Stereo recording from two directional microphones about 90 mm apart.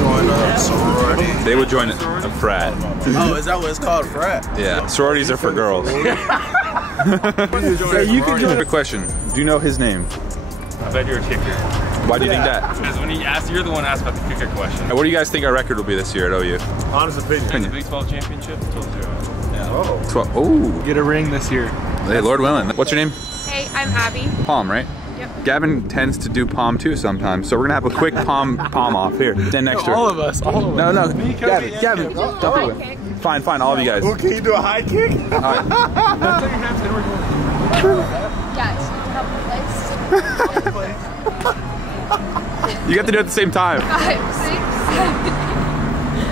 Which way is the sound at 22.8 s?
10° right (ahead or behind).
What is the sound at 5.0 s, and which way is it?
Speech, 30° right (ahead or behind).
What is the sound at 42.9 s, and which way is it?
Speech, centre (ahead or behind).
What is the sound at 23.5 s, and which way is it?
Speech, 5° left (ahead or behind).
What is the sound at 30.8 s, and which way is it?
Speech, 40° right (ahead or behind).